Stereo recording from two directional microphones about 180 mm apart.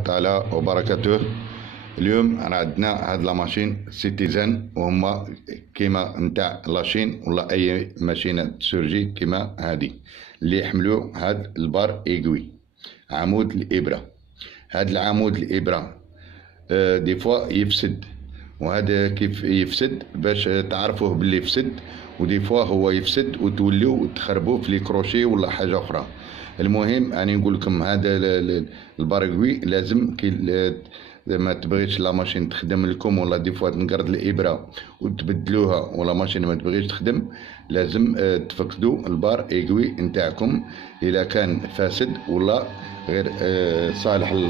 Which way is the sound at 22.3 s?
35° right (ahead or behind).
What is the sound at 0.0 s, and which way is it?
A man's voice, 45° right (ahead or behind).